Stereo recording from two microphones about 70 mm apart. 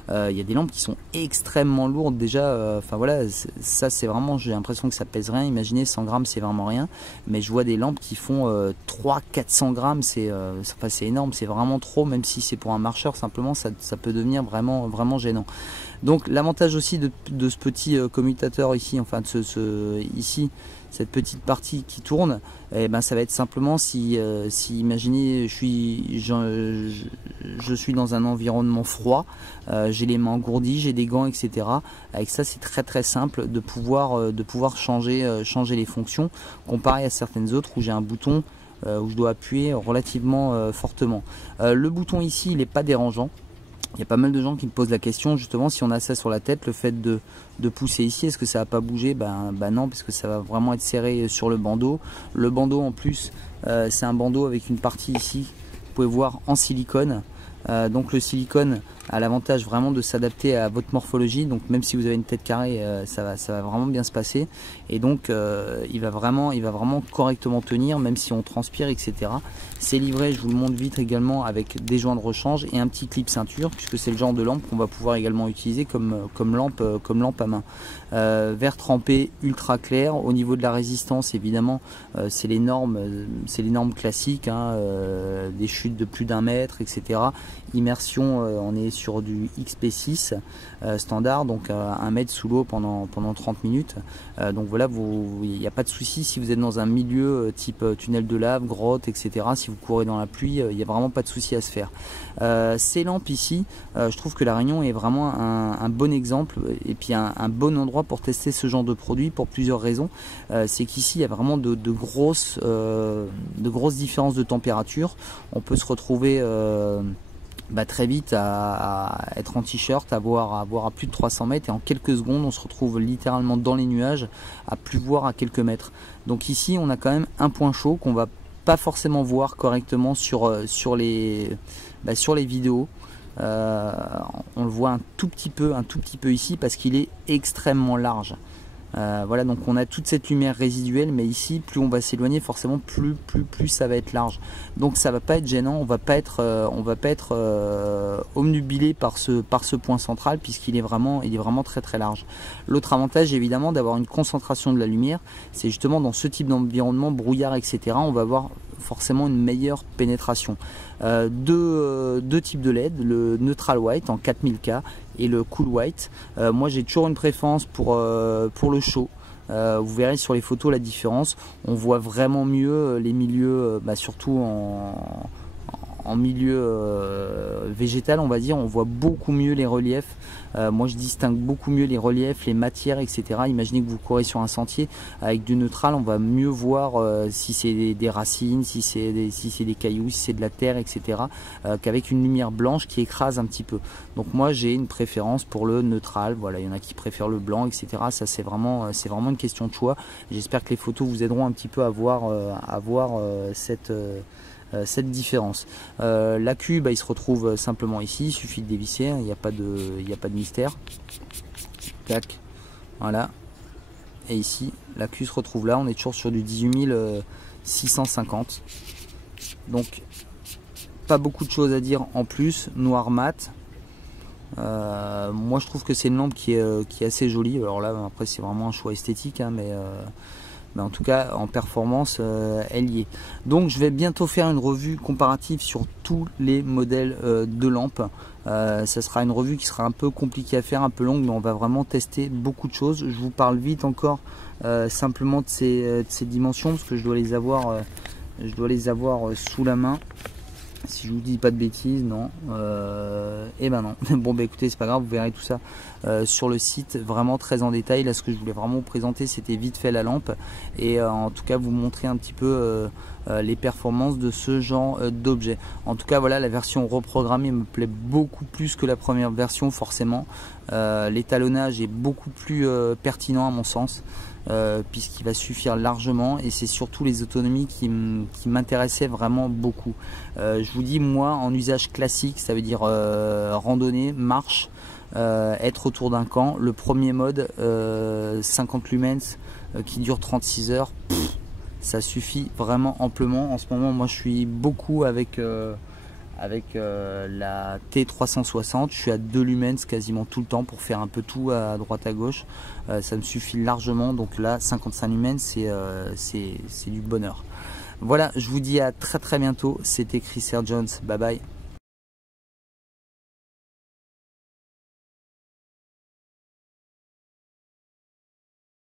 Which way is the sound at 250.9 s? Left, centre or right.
Right.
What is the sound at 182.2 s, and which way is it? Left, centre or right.
Speech, right.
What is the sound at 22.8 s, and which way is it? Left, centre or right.
Speech, right.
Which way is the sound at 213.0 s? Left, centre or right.
Right.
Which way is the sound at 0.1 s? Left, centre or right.
Right.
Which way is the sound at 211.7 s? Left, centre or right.
Centre.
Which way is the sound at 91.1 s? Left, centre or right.
Right.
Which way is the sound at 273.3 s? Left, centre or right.
Right.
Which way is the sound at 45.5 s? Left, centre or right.
Right.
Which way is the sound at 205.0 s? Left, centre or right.
Right.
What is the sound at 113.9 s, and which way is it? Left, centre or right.
Speech, right.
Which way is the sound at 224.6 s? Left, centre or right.
Right.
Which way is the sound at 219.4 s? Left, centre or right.
Centre.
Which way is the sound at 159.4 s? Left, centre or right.
Right.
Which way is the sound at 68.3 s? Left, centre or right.
Right.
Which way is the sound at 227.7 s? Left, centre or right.
Right.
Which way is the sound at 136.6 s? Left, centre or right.
Right.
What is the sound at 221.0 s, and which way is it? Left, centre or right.
Speech, right.